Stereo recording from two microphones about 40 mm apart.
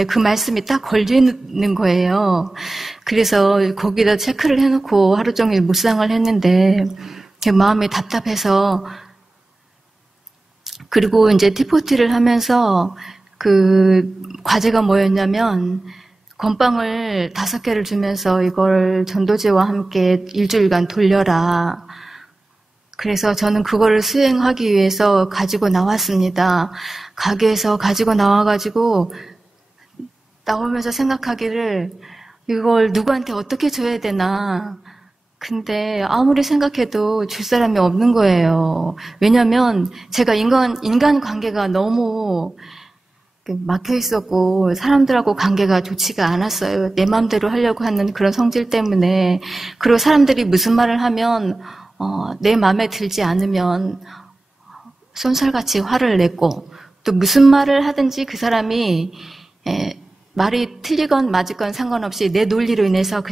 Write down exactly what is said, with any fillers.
그 말씀이 딱 걸리는 거예요. 그래서 거기다 체크를 해놓고 하루 종일 묵상을 했는데 마음이 답답해서, 그리고 이제 티포티를 하면서 그 과제가 뭐였냐면 건빵을 다섯 개를 주면서 이걸 전도제와 함께 일주일간 돌려라. 그래서 저는 그거를 수행하기 위해서 가지고 나왔습니다. 가게에서 가지고 나와가지고 나오면서 생각하기를 이걸 누구한테 어떻게 줘야 되나. 근데 아무리 생각해도 줄 사람이 없는 거예요. 왜냐면 제가 인간, 인간 관계가 너무 막혀 있었고 사람들하고 관계가 좋지가 않았어요. 내 마음대로 하려고 하는 그런 성질 때문에. 그리고 사람들이 무슨 말을 하면 어, 내 마음에 들지 않으면 쏜살같이 화를 냈고, 또 무슨 말을 하든지 그 사람이 에, 말이 틀리건 맞을건 상관없이 내 논리로 인해서 그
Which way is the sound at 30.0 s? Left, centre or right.
Centre.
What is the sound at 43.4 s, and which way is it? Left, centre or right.
Speech, centre.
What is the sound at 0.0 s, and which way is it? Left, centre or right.
Speech, centre.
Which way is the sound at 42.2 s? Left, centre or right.
Centre.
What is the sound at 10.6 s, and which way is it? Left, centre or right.
Speech, centre.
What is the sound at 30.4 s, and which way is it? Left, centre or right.
Speech, centre.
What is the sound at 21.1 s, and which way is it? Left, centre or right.
Speech, centre.